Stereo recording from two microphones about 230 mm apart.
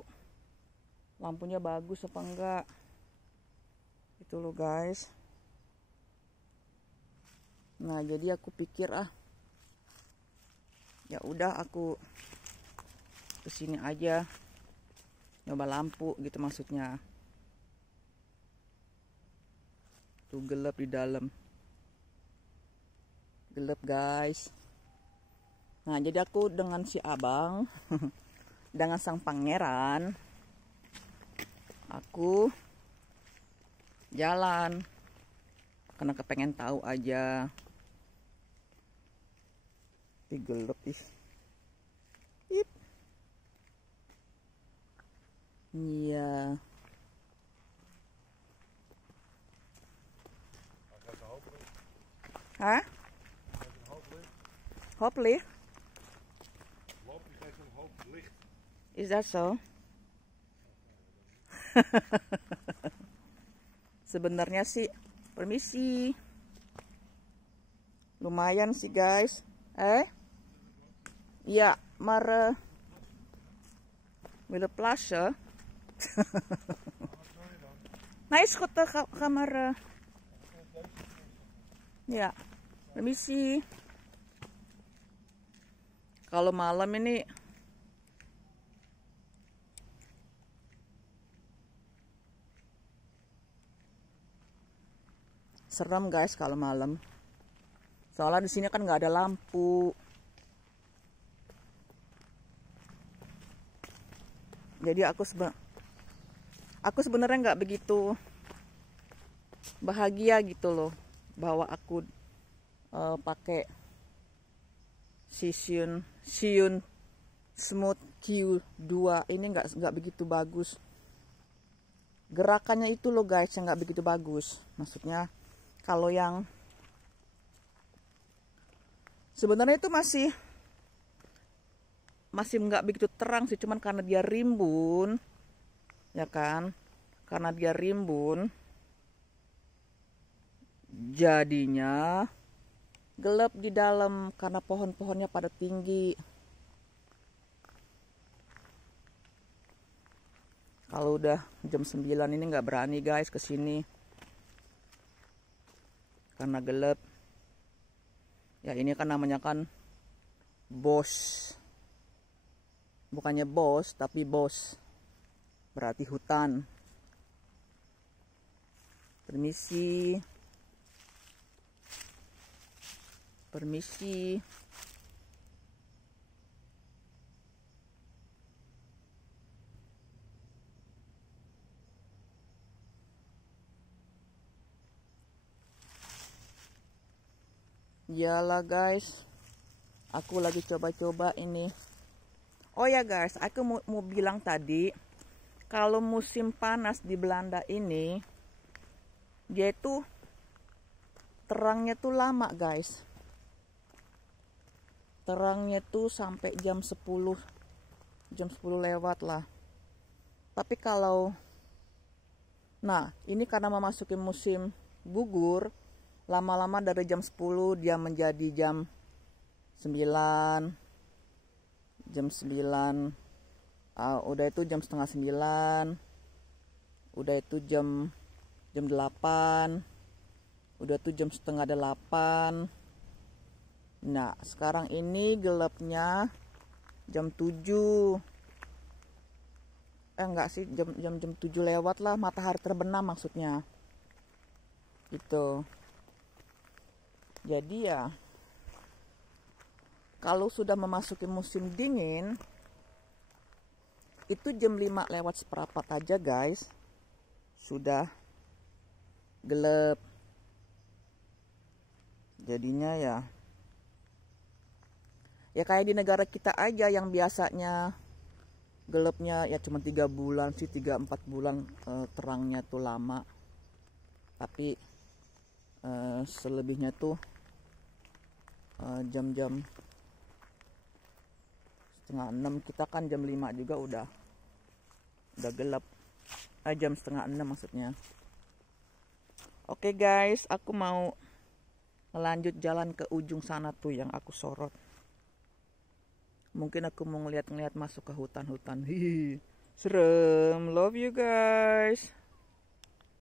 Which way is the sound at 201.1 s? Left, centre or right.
Centre.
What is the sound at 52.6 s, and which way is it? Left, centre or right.
Speech, centre.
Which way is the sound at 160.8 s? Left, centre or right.
Centre.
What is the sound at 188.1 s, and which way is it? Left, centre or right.
Speech, centre.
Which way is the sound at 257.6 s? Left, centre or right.
Centre.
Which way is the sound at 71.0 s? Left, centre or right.
Centre.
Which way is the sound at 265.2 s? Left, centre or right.
Centre.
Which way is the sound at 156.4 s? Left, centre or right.
Centre.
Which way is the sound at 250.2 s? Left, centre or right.
Centre.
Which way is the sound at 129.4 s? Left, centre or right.
Centre.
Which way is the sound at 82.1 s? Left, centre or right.
Centre.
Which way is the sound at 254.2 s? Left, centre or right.
Centre.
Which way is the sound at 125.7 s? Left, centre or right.
Centre.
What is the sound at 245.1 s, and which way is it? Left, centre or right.
Speech, centre.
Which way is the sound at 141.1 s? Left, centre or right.
Centre.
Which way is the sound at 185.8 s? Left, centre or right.
Centre.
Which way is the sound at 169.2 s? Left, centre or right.
Centre.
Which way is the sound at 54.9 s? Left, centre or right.
Centre.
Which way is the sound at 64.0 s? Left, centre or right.
Centre.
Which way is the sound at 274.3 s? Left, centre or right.
Centre.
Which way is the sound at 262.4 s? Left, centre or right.
Centre.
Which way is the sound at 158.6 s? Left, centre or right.
Centre.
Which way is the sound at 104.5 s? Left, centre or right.
Centre.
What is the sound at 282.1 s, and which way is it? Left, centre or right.
Speech, centre.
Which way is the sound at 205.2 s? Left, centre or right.
Left.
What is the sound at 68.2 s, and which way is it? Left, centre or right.
Speech, centre.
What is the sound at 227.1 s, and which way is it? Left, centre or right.
Speech, centre.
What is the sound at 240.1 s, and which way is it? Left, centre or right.
Speech, centre.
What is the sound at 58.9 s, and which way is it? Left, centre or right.
Speech, centre.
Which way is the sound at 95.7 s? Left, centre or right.
Centre.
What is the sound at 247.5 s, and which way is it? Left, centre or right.
Speech, left.